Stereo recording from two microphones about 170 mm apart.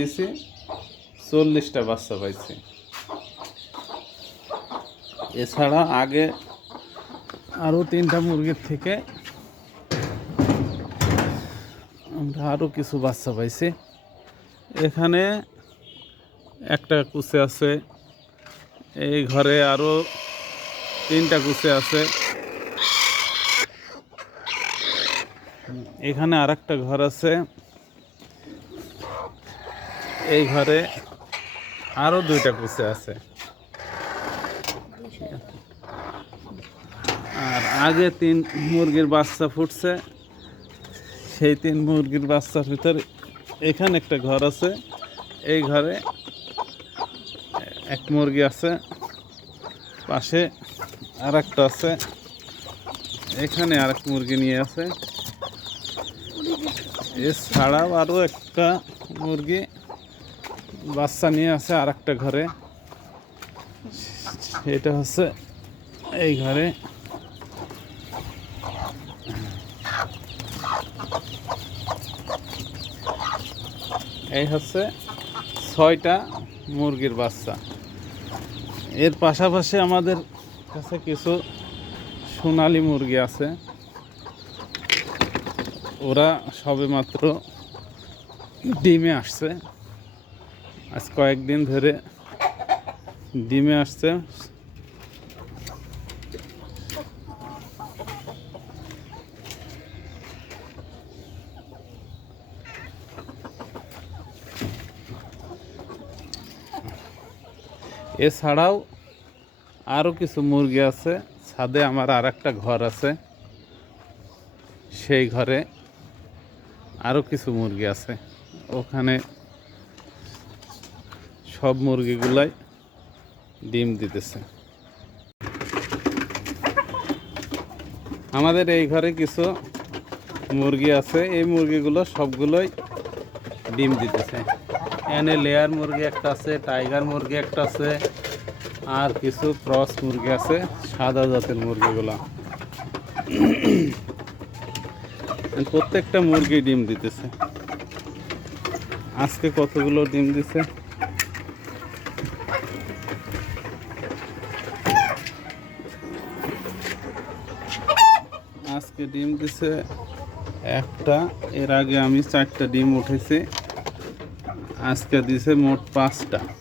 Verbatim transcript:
দিয়েছি, চল্লিশটা বাচ্চা পাইছি। এছাড়া আগে আরও তিনটা মুরগির থেকে আমরা আরও কিছু বাচ্চা পাইছি। এখানে একটা কুচে আছে, এই ঘরে আরও তিনটা কুচে আছে, এখানে আর একটা ঘর আছে, এই ঘরে আরও দুইটা কুচে আছে। আর আগে তিন মুরগির বাচ্চা ফুটছে, সেই তিন মুরগির বাচ্চার ভিতরে এখানে একটা ঘর আছে, এই ঘরে এক মুরগি আছে, পাশে আর একটা আছে, এখানে আর এক মুরগি নিয়ে আছে। এছাড়াও আরও একটা মুরগি বাচ্চা নিয়ে আছে আর একটা ঘরে, সেটা হচ্ছে এই ঘরে। এই হচ্ছে ছয়টা মুরগির বাচ্চা। এর পাশাপাশি আমাদের কাছে কিছু সোনালি মুরগি আছে, ওরা সবেমাত্র ডিমে আসছে, আজ কয়েকদিন ধরে ডিমে আসছে। এছাড়াও আরও কিছু মুরগি আছে ছাদে। আমার আর একটা ঘর আছে, সেই ঘরে আরও কিছু মুরগি আছে। ওখানে সব মুরগিগুলাই ডিম দিতেছে। আমাদের এই ঘরে কিছু মুরগি আছে, এই মুরগিগুলো সবগুলোই ডিম দিতেছে। এখানে লেয়ার মুরগি একটা আছে, টাইগার মুরগি একটা আছে, আর কিছু ক্রস মুরগি আছে, সাদা জাতের মুরগিগুলো। প্রত্যেকটা মুরগি ডিম দিতেছে। আজকে কতগুলো ডিম দিছে আজকে ডিম দিছে একটা। এর আগে আমি চারটা ডিম উঠেছি, আজকে দিছে মোট পাঁচটা।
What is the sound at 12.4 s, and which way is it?
Speech, 10° left (ahead or behind).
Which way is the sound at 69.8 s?
15° left (ahead or behind).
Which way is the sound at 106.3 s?
90° left.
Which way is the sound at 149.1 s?
5° left (ahead or behind).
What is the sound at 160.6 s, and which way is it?
Speech, 20° left (ahead or behind).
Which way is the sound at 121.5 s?
5° left (ahead or behind).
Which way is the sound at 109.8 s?
10° left (ahead or behind).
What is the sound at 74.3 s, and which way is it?
Speech, 5° left (ahead or behind).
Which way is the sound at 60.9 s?
15° left (ahead or behind).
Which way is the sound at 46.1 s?
25° left (ahead or behind).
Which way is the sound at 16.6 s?
5° left (ahead or behind).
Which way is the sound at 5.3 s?
15° left (ahead or behind).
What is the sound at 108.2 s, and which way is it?
Speech, 10° left (ahead or behind).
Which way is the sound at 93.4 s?
15° left (ahead or behind).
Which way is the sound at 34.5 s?
35° left (ahead or behind).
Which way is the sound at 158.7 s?
30° left (ahead or behind).